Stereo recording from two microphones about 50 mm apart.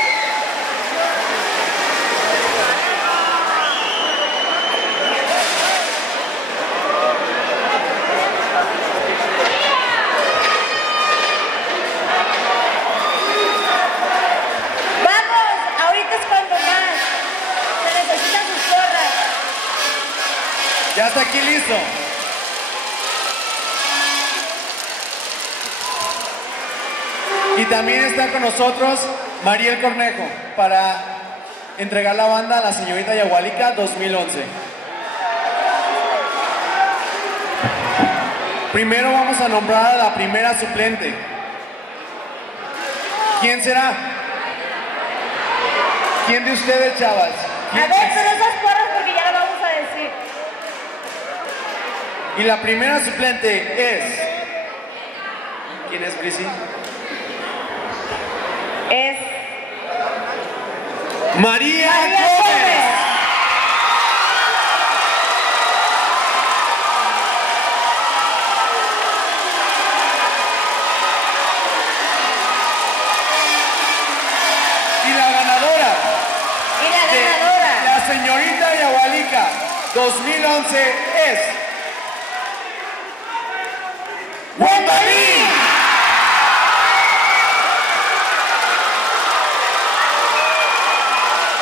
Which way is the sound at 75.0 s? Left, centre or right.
Left.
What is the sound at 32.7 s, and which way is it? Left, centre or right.
A man's voice, left.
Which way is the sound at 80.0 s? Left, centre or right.
Left.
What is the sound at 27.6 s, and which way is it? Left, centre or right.
A man's voice, left.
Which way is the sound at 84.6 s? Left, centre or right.
Left.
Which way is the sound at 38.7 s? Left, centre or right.
Left.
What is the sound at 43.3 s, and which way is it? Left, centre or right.
A man's voice, left.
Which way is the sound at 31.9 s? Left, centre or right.
Left.